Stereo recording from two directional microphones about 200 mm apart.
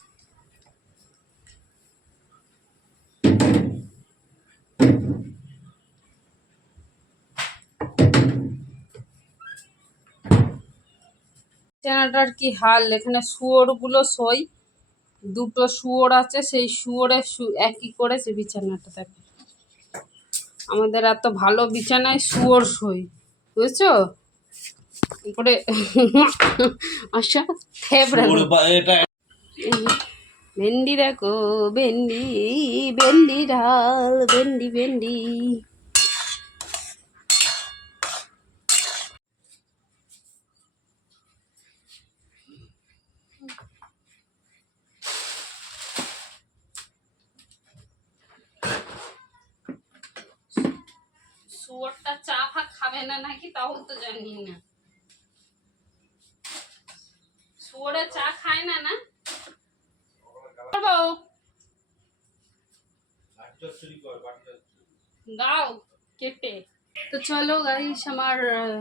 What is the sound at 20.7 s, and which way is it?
Speech, 30° left (ahead or behind).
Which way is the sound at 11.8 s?
15° left (ahead or behind).